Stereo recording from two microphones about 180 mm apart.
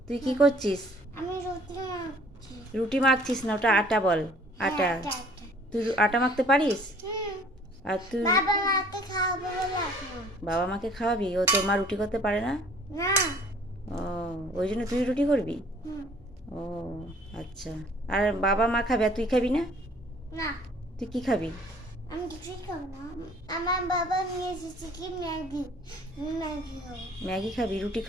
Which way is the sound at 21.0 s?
Centre (ahead or behind).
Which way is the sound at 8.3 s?
20° left (ahead or behind).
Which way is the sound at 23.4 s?
20° left (ahead or behind).